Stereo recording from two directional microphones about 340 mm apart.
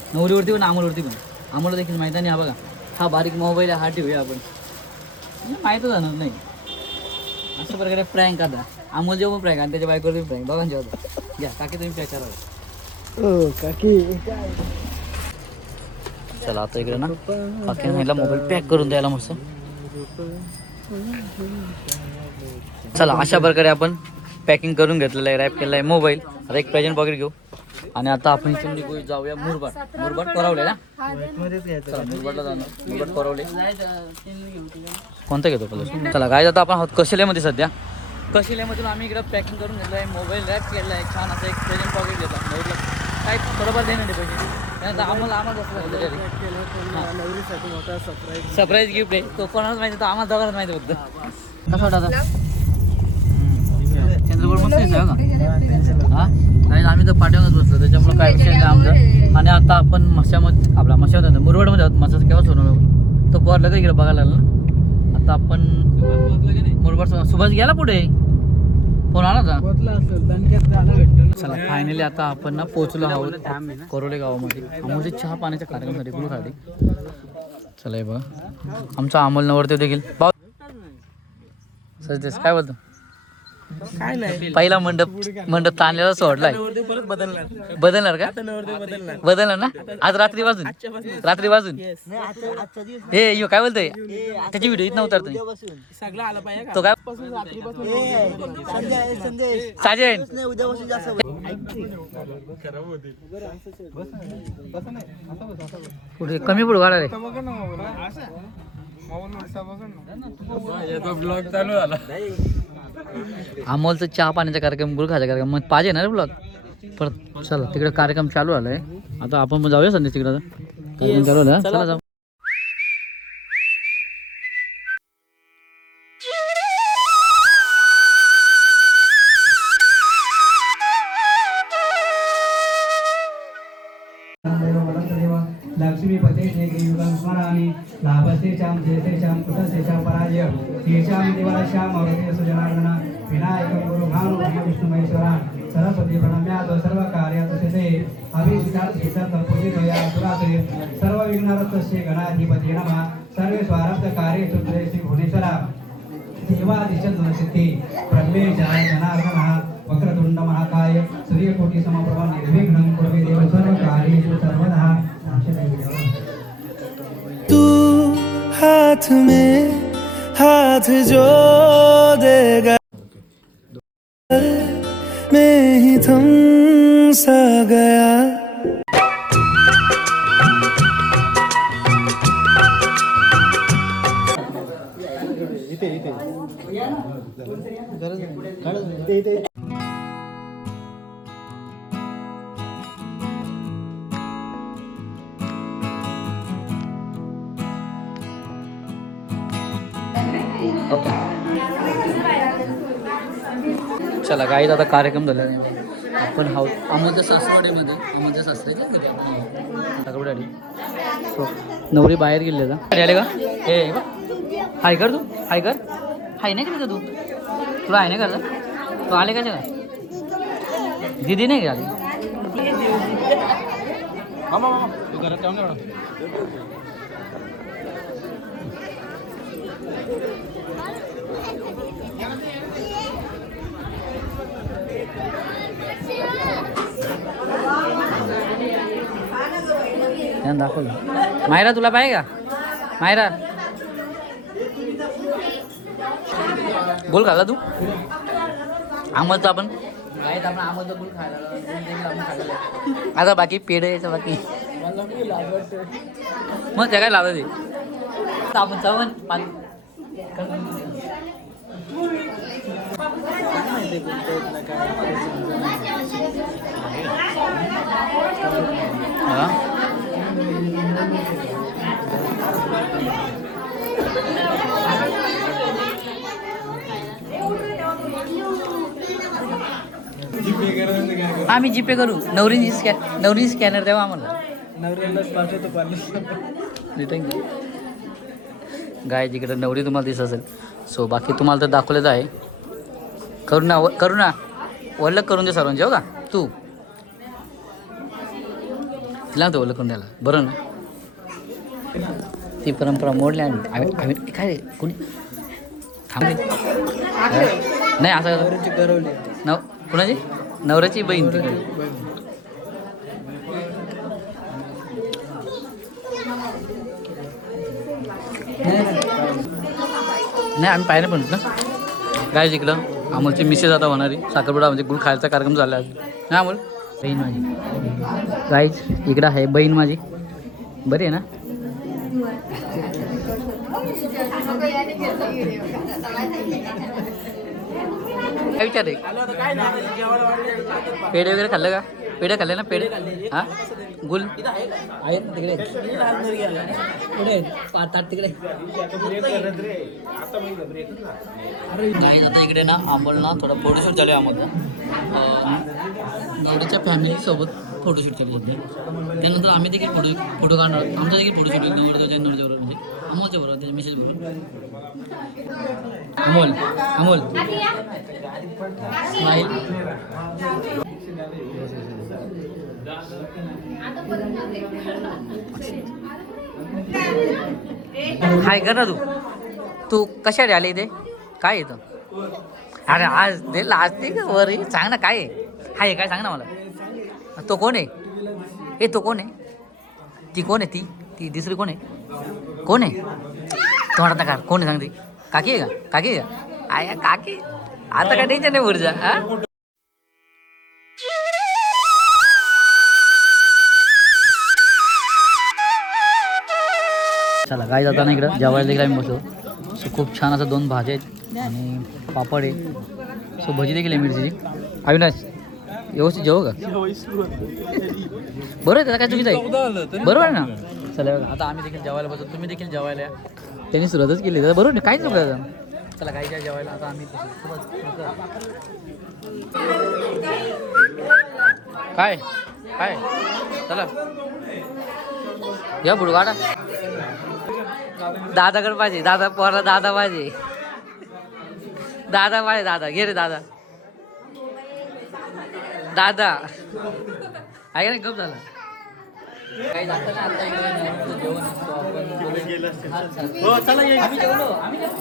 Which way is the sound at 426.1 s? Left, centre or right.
Left.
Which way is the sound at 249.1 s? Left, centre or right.
Centre.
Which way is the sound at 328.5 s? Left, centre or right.
Centre.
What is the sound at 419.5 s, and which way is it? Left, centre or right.
Speech, centre.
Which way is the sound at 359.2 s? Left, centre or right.
Centre.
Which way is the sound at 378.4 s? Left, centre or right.
Centre.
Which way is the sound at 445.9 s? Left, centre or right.
Centre.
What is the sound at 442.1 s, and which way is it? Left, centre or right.
A man's voice, centre.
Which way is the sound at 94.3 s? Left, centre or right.
Centre.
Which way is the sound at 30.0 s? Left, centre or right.
Centre.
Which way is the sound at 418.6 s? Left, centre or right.
Centre.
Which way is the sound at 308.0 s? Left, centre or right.
Centre.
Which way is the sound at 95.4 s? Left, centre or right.
Centre.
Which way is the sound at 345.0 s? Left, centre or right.
Centre.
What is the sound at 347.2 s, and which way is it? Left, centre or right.
A man's voice, centre.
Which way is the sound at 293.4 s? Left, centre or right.
Centre.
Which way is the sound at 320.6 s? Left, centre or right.
Centre.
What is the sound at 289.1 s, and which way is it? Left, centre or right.
Speech, centre.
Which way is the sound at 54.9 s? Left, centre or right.
Centre.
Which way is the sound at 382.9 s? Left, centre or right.
Centre.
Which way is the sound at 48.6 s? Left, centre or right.
Left.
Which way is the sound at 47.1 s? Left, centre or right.
Centre.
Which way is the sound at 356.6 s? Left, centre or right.
Centre.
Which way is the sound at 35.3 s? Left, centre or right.
Centre.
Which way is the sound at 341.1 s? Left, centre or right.
Centre.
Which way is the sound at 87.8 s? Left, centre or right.
Centre.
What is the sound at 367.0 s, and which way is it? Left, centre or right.
Speech, centre.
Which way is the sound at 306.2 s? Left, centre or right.
Centre.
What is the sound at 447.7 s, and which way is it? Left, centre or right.
Speech, centre.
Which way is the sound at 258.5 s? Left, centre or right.
Centre.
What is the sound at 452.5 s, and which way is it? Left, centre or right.
Speech, left.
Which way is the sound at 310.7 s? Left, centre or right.
Centre.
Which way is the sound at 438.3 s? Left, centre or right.
Centre.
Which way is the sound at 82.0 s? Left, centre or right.
Centre.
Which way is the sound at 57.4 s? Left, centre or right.
Centre.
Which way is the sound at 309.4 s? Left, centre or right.
Centre.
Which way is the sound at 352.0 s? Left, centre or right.
Centre.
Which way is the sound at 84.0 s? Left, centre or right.
Centre.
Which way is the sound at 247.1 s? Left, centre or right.
Centre.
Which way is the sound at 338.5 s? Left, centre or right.
Centre.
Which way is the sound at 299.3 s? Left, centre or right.
Centre.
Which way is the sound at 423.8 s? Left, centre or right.
Centre.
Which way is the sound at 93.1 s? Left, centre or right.
Centre.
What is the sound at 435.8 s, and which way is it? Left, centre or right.
Speech, centre.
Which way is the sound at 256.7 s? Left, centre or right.
Centre.